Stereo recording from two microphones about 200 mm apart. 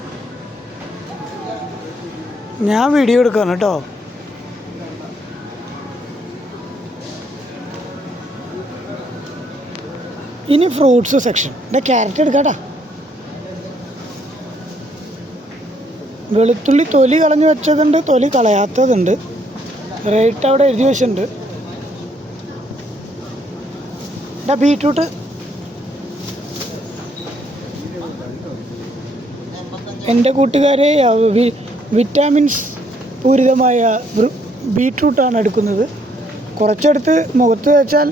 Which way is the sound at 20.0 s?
35° right (ahead or behind).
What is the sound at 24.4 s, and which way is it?
Speech, 35° right (ahead or behind).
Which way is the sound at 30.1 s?
30° right (ahead or behind).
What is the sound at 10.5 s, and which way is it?
Speech, 30° right (ahead or behind).